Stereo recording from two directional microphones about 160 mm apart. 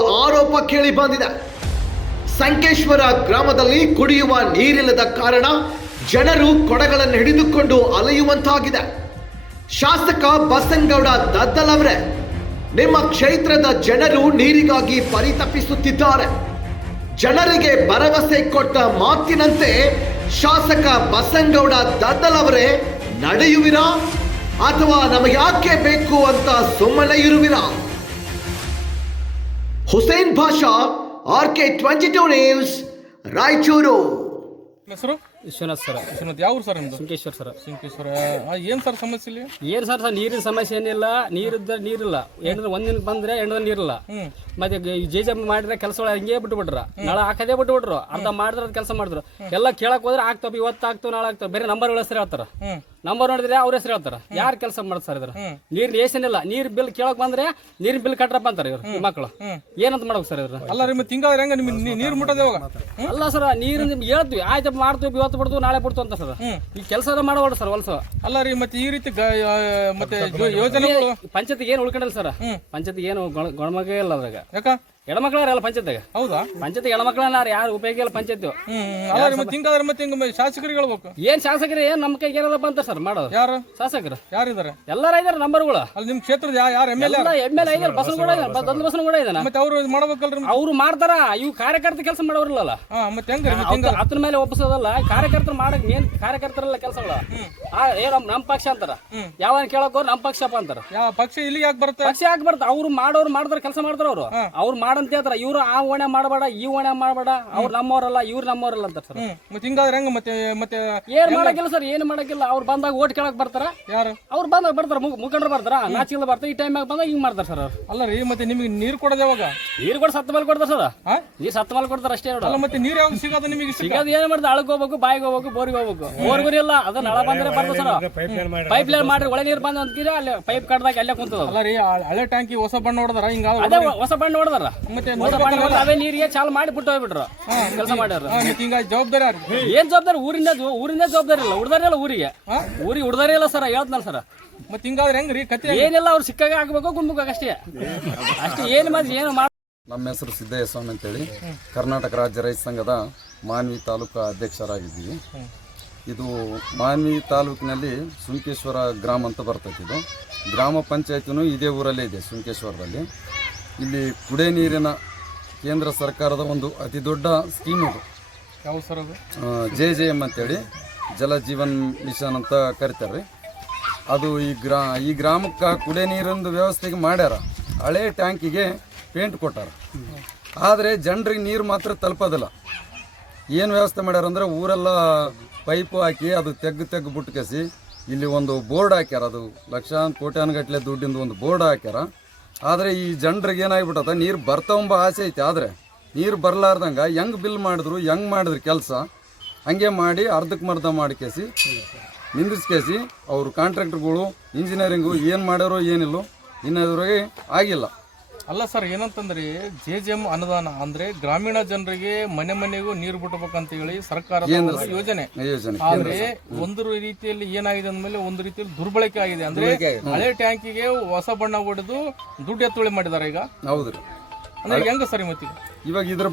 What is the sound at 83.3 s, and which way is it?
A man's voice, 90° right.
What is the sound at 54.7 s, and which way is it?
Speech, 5° right (ahead or behind).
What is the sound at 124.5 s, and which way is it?
Speech, 5° right (ahead or behind).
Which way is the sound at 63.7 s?
35° right (ahead or behind).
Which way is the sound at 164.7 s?
Centre (ahead or behind).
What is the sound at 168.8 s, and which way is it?
Speech, 70° right (ahead or behind).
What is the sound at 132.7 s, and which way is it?
Speech, 85° right.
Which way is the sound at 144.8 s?
85° right.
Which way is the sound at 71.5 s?
5° right (ahead or behind).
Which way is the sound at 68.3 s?
90° right.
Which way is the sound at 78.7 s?
90° right.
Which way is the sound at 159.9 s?
25° right (ahead or behind).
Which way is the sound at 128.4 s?
40° right (ahead or behind).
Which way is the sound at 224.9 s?
75° right (ahead or behind).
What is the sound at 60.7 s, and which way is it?
A man's voice, 90° right.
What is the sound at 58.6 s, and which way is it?
Speech, 35° right (ahead or behind).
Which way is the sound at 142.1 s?
35° right (ahead or behind).